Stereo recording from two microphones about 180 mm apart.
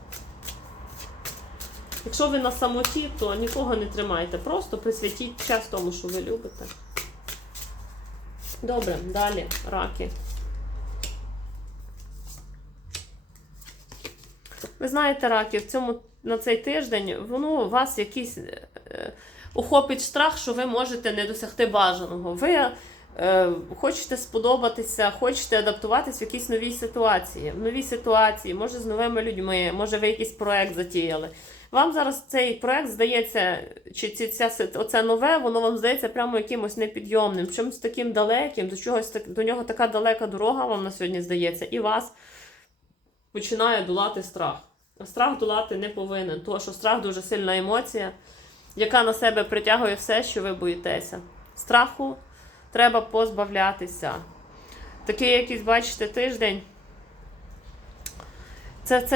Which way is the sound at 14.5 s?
15° left (ahead or behind).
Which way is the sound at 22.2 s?
15° left (ahead or behind).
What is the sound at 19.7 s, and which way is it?
Speech, centre (ahead or behind).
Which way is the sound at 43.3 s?
15° left (ahead or behind).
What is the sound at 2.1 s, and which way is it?
Speech, 20° left (ahead or behind).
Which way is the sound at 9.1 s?
25° left (ahead or behind).